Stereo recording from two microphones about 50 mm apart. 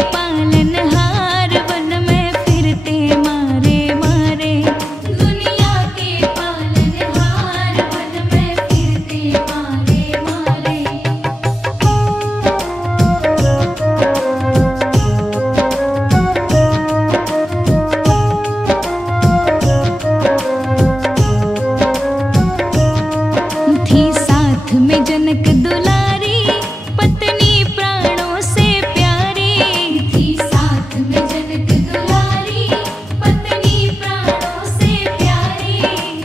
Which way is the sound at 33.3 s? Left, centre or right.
Centre.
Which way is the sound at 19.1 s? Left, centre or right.
Centre.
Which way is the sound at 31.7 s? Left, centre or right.
Centre.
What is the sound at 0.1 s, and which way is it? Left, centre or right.
Music, centre.